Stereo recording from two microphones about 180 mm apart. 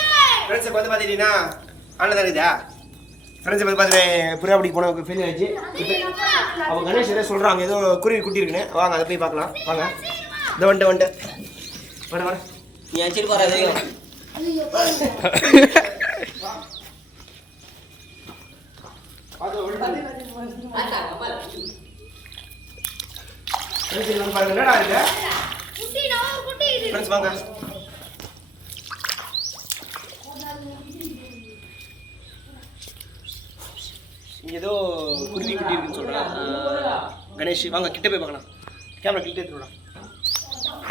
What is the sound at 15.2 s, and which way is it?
Speech, 10° left (ahead or behind).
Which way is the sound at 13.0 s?
35° left (ahead or behind).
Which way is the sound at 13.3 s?
55° left (ahead or behind).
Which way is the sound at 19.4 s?
15° right (ahead or behind).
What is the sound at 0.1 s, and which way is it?
A child's voice, 15° left (ahead or behind).